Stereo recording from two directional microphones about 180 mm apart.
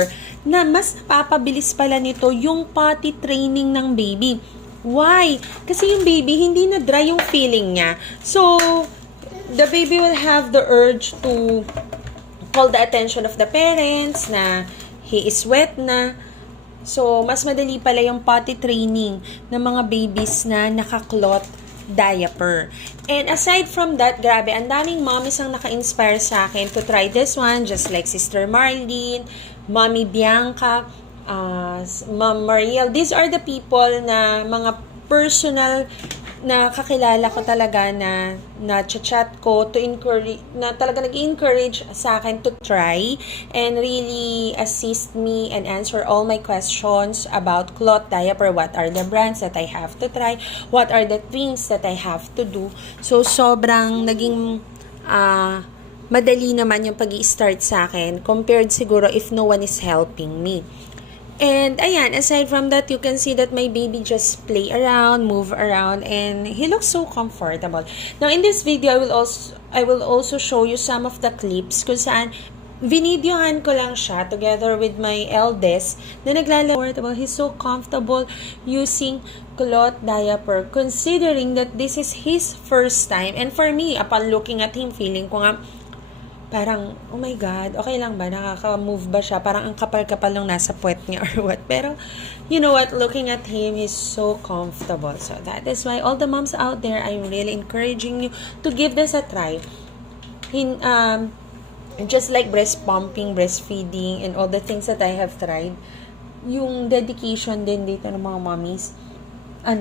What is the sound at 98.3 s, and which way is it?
Speech, 25° left (ahead or behind).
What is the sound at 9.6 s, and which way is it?
A woman's voice, 45° left (ahead or behind).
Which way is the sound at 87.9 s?
30° left (ahead or behind).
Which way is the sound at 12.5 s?
35° left (ahead or behind).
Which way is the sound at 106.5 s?
30° left (ahead or behind).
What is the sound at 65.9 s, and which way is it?
A woman's voice, 40° left (ahead or behind).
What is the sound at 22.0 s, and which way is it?
A woman's voice, 45° left (ahead or behind).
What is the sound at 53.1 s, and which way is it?
A woman's voice, 50° left (ahead or behind).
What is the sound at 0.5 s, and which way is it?
A woman's voice, 40° left (ahead or behind).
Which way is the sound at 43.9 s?
30° left (ahead or behind).